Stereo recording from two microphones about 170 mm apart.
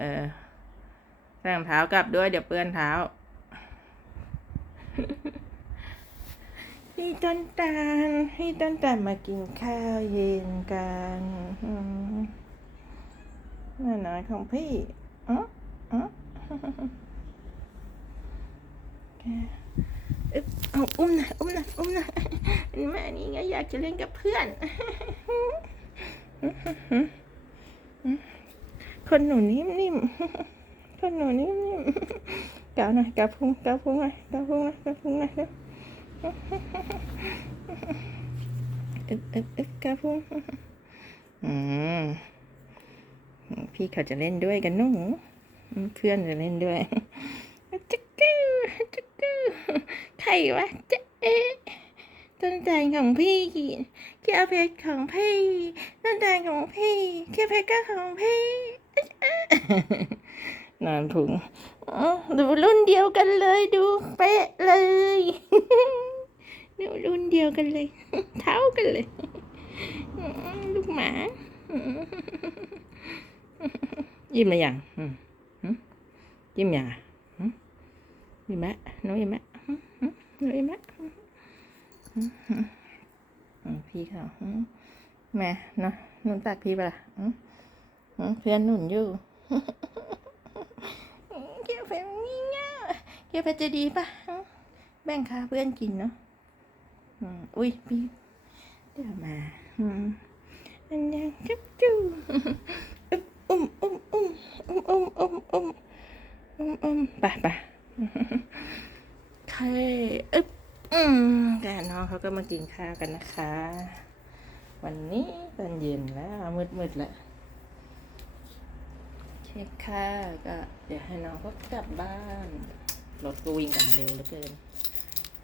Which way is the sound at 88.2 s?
25° right (ahead or behind).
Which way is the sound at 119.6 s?
20° right (ahead or behind).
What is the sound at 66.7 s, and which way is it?
Speech, 5° right (ahead or behind).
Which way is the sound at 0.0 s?
10° right (ahead or behind).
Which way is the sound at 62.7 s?
5° right (ahead or behind).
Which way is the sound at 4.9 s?
10° right (ahead or behind).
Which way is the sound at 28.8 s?
15° right (ahead or behind).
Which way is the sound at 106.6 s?
5° right (ahead or behind).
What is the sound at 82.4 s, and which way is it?
Speech, 15° right (ahead or behind).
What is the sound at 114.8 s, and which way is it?
A woman's voice, 10° right (ahead or behind).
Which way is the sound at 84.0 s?
15° right (ahead or behind).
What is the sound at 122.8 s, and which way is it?
Cutlery, 20° right (ahead or behind).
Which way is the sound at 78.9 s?
10° right (ahead or behind).